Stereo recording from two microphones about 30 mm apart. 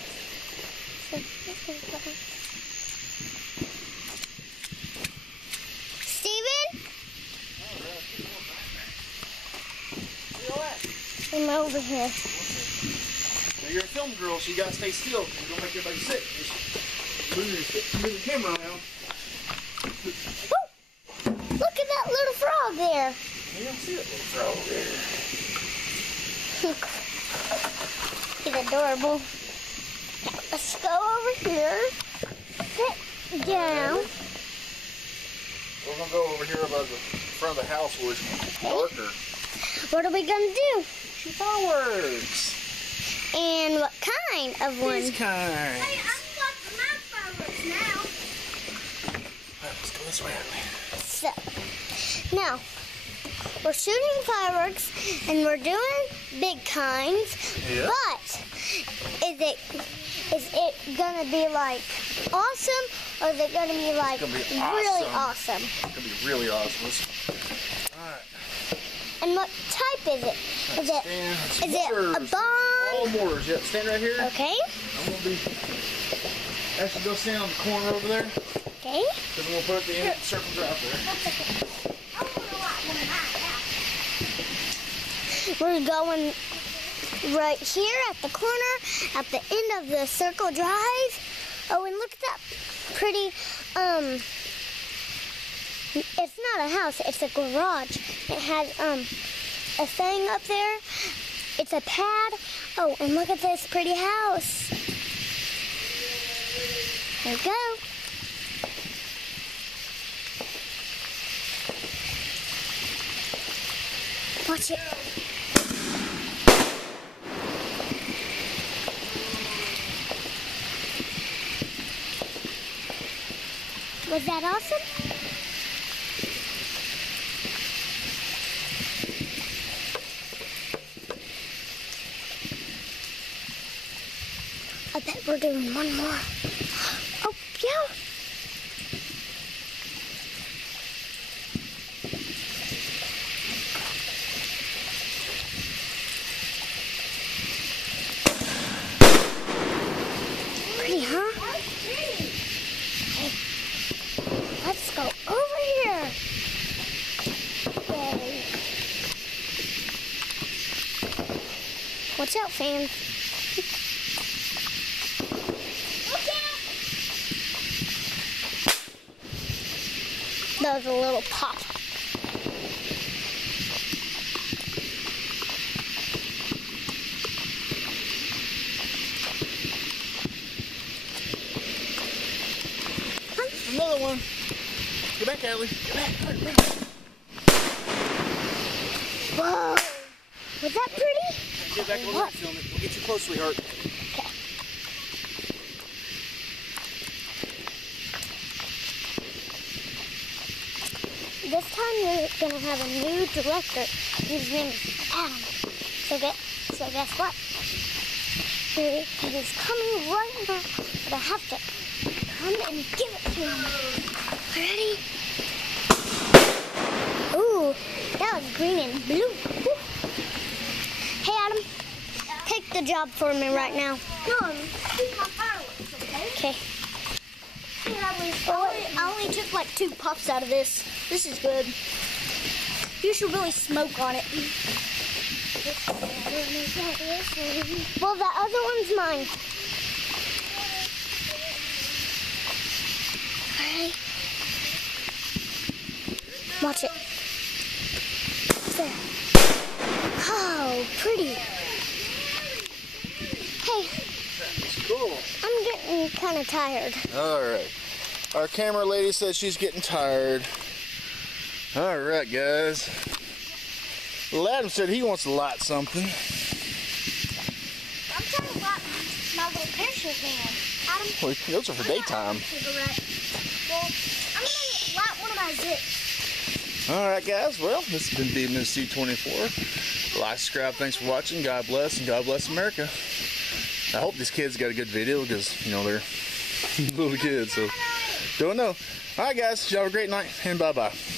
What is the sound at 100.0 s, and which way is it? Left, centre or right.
Speech, centre.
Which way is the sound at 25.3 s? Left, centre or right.
Centre.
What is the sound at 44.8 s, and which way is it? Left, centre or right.
Speech, centre.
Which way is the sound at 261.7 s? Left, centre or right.
Centre.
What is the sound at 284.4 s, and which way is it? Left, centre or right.
Speech, centre.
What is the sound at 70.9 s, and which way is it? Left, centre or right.
A child's voice, centre.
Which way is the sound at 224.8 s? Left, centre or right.
Centre.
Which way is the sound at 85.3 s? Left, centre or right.
Centre.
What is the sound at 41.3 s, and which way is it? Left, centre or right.
A child's voice, centre.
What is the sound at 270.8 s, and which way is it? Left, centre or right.
Speech, centre.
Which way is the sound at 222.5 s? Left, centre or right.
Centre.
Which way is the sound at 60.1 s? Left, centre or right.
Centre.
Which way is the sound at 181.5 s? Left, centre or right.
Centre.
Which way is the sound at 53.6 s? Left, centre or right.
Centre.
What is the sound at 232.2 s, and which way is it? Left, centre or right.
Music, centre.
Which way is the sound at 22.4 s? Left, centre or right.
Centre.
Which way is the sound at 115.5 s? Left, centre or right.
Centre.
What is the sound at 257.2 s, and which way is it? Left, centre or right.
Speech, centre.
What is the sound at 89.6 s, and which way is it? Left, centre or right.
A child's voice, centre.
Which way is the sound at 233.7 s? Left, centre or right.
Centre.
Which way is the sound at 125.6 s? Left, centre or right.
Centre.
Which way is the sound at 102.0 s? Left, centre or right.
Centre.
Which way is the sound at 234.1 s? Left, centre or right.
Centre.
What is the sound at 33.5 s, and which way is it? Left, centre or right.
Speech, centre.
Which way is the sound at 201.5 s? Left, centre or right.
Centre.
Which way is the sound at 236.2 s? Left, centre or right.
Centre.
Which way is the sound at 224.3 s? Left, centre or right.
Centre.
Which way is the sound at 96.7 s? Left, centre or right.
Centre.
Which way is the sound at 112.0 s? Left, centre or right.
Centre.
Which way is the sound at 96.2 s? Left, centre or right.
Left.